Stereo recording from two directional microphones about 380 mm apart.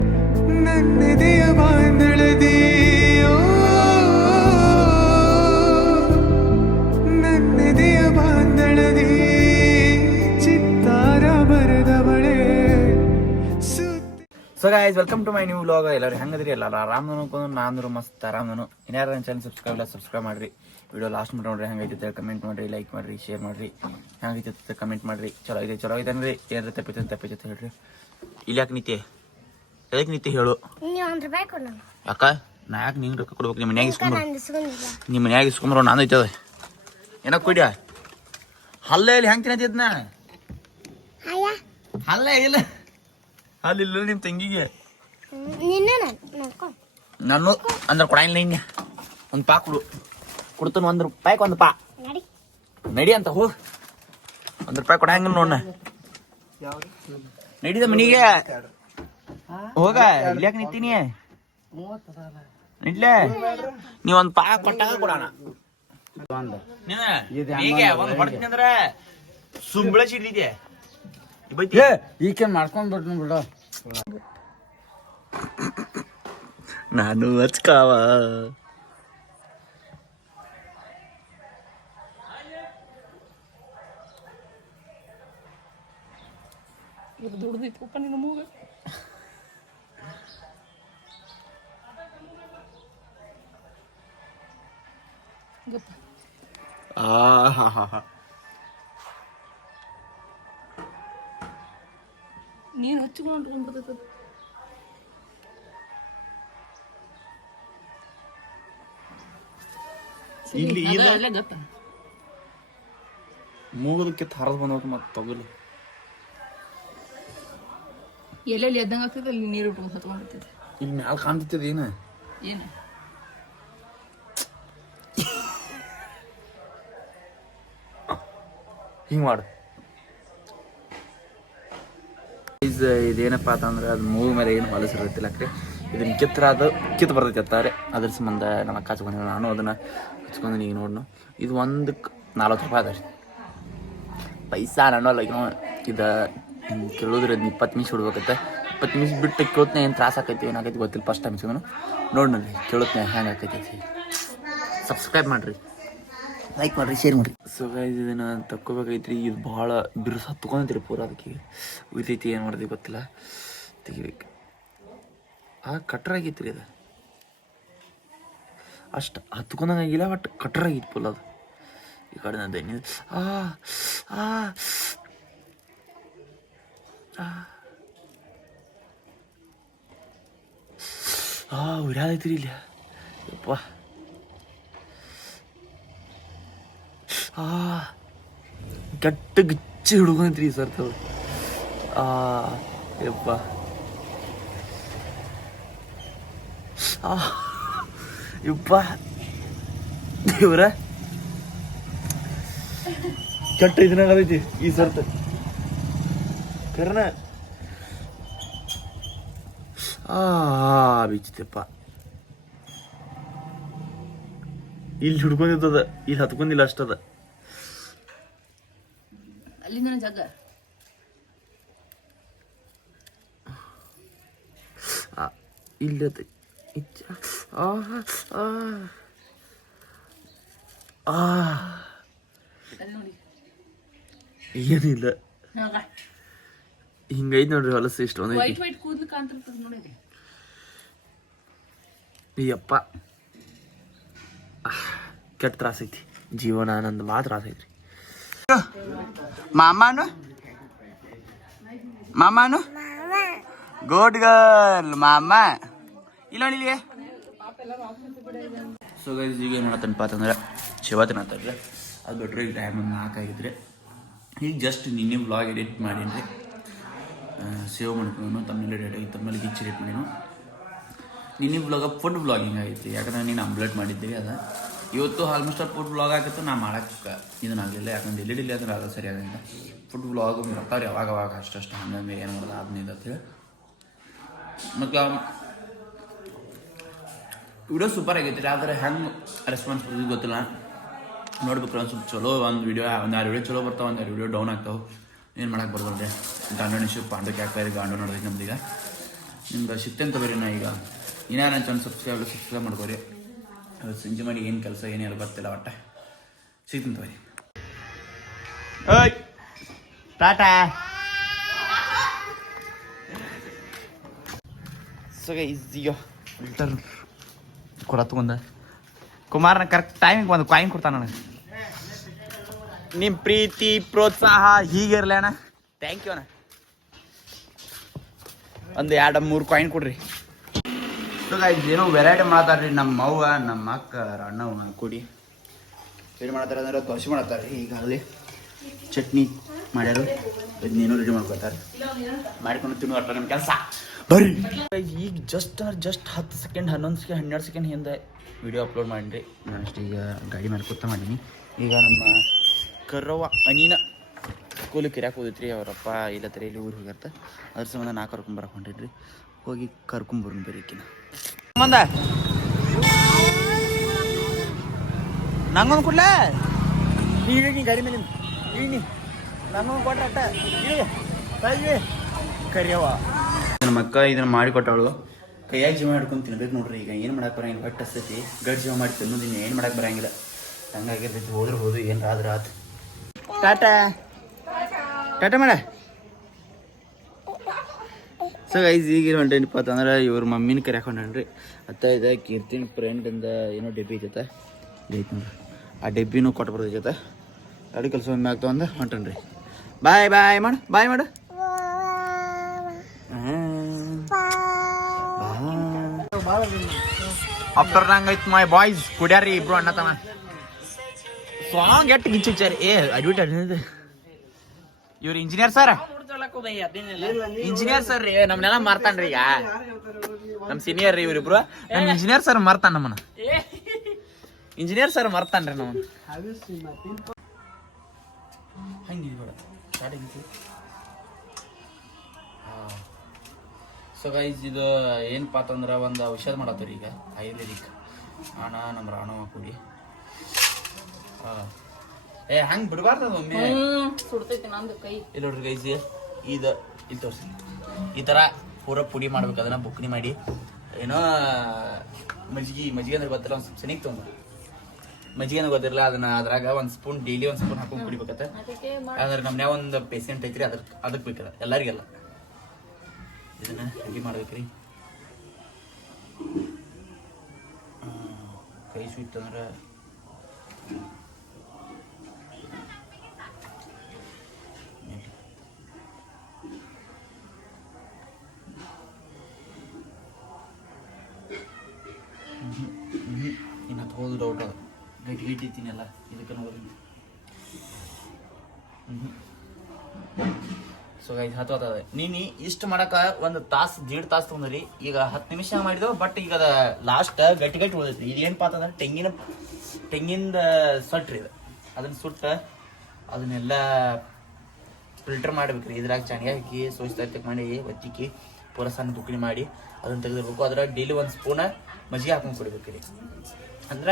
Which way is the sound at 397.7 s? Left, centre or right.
Centre.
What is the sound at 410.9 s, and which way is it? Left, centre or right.
Music, centre.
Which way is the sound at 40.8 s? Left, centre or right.
Centre.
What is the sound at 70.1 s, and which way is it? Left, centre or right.
Speech, centre.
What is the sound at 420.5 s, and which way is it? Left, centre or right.
A woman's voice, centre.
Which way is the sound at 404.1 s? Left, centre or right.
Centre.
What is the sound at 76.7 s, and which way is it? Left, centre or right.
Speech, centre.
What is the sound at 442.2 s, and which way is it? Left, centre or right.
Speech, right.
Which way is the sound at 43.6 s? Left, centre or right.
Centre.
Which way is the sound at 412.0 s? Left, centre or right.
Centre.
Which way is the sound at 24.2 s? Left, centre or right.
Centre.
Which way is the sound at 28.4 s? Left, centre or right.
Centre.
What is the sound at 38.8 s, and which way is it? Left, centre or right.
Speech, centre.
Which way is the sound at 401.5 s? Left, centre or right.
Centre.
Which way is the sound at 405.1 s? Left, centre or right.
Centre.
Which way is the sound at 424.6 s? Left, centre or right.
Centre.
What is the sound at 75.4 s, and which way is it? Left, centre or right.
Pig, centre.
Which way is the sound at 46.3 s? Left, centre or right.
Centre.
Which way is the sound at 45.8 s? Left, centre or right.
Centre.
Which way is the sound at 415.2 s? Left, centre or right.
Centre.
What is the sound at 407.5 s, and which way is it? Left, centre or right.
Speech, centre.